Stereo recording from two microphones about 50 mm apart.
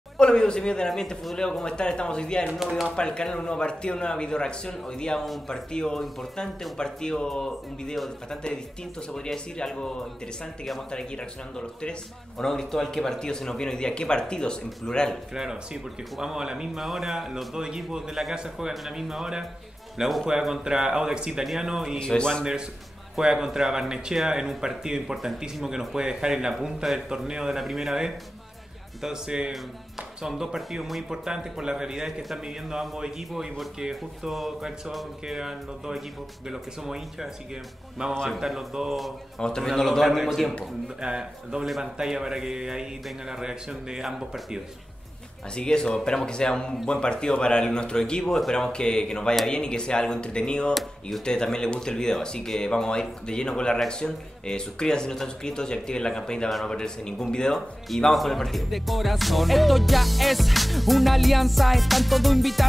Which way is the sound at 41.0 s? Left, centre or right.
Centre.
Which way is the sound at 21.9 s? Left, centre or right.
Centre.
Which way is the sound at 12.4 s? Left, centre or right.
Centre.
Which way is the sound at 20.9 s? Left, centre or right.
Centre.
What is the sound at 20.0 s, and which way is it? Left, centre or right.
A man's voice, centre.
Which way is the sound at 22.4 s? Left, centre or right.
Centre.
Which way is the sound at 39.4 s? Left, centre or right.
Centre.